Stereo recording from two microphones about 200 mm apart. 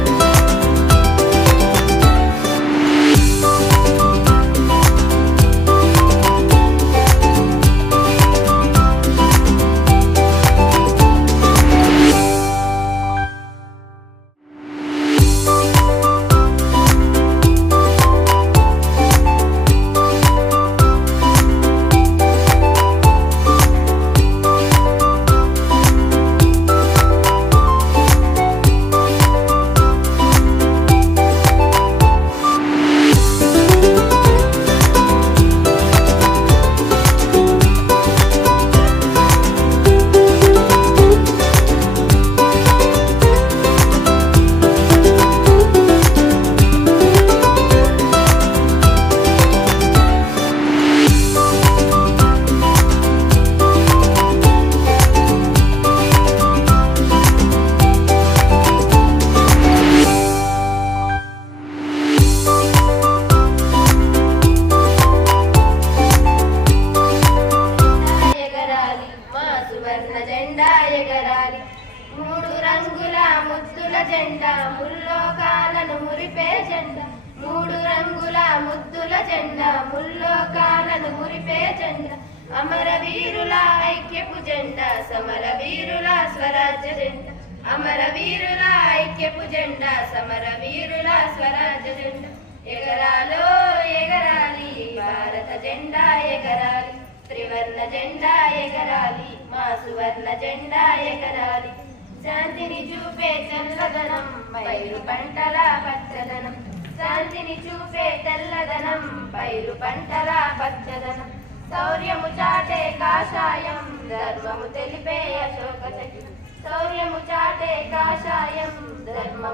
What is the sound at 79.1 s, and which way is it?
Speech, 25° left (ahead or behind).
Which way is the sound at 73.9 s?
25° left (ahead or behind).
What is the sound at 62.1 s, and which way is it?
Music, centre (ahead or behind).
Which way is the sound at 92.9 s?
50° left (ahead or behind).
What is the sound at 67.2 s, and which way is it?
Music, centre (ahead or behind).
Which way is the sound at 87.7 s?
45° left (ahead or behind).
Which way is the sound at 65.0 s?
Centre (ahead or behind).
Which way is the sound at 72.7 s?
25° left (ahead or behind).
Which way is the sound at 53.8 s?
Centre (ahead or behind).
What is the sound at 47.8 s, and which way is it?
Music, centre (ahead or behind).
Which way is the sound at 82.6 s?
30° left (ahead or behind).